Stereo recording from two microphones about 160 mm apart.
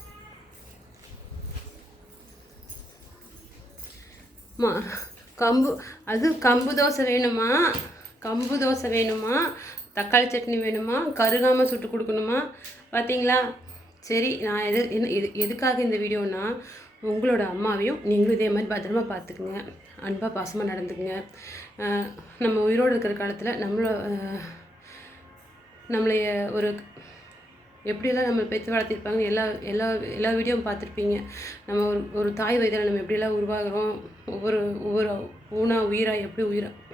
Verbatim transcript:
மா கம்பு அது கம்பு தோசை வேணுமா, கம்பு தோசை வேணுமா, தக்காளி சட்னி வேணுமா, கருகாமல் சுட்டு கொடுக்கணுமா? பார்த்தீங்களா? சரி, நான் எது என்ன எது எதுக்காக இந்த வீடியோனா, உங்களோட அம்மாவையும் நீங்களும் இதே மாதிரி பத்திரமா பார்த்துக்குங்க, அன்பாக பாசமாக நடந்துக்குங்க. நம்ம உயிரோடு இருக்கிற காலத்தில் நம்மளை நம்மளைய ஒரு எப்படியெல்லாம் நம்ம பெற்று வளர்த்திருப்பாங்க எல்லா எல்லா எல்லா வீடியோவும் பார்த்துருப்பீங்க. நம்ம ஒரு ஒரு தாய் வயதில் நம்ம எப்படியெல்லாம் உருவாகிறோம், ஒவ்வொரு ஒவ்வொரு ஊனா உயிராக எப்படி உயிராக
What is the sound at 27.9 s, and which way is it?
Speech, 20° left (ahead or behind).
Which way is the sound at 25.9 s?
15° left (ahead or behind).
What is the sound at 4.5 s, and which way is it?
A woman's voice, 15° left (ahead or behind).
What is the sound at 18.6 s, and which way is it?
Speech, 20° left (ahead or behind).